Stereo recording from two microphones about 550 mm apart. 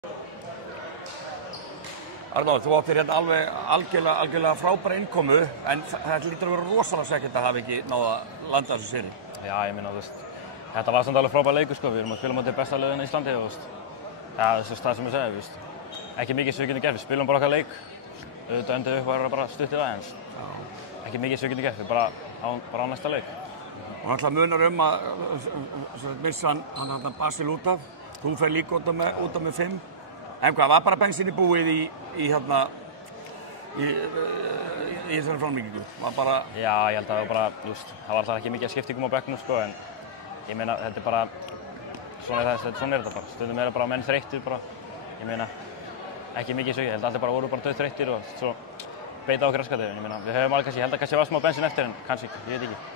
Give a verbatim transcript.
Arnór, þú áttir hérna alveg algjörlega, algjörlega frábæra innkomu, en það lítur að vera rosalega svekkjandi að hafa ekki náða að landa þessu séri. Já, ég meina, þú veist, þetta var samt alveg frábær leikur, sko, við erum að spila móti besta liðinu í Íslandi, þú veist. Já, það er það sem ég segi, þú veist. Ekki mikið sem við getum gert, við spilum bara okkar leik. Auðvitað endið upp var bara stutt í það, en ekki mikið sem við getum gert, við bara á, bara á næsta leik. Og alltaf munar um að, missa hann, hann hann Basil út af, þú fer líka út af með, út af með fimm. En hvað, var bara bensín í búið í, í hérna, í, í þessari framlengingu? Var bara... Já, ég held að það var bara, þú veist, það var alltaf ekki mikið skiptingum á bekknum, sko, en ég meina, þetta er bara, svona er þetta, svona er þetta bara. Stundum er það bara menn þreyttir bara, ég meina, ekki mikið svo, ég held að allir bara voru bara döð þreyttir og svo beita okkur raskatið, en ég meina, við höfum alveg kannski, ég held að kannski var smá bensín eftir, en kannski, ég veit ekki.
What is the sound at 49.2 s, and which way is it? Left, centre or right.
A man's voice, left.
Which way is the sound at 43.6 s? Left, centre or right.
Left.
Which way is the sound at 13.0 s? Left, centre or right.
Left.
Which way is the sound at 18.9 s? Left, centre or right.
Left.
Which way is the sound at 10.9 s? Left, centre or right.
Left.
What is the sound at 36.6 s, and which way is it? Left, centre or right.
A man's voice, left.